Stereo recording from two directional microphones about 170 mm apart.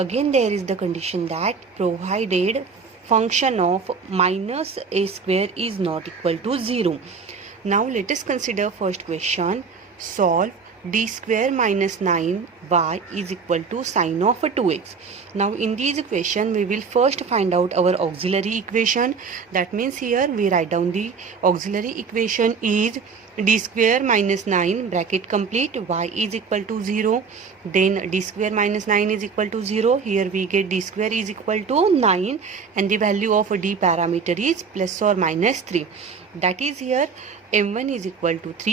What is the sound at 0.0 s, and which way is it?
A woman's voice, 40° right (ahead or behind).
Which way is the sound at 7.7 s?
45° right (ahead or behind).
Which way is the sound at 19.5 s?
55° right (ahead or behind).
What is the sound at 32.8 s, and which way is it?
Speech, 50° right (ahead or behind).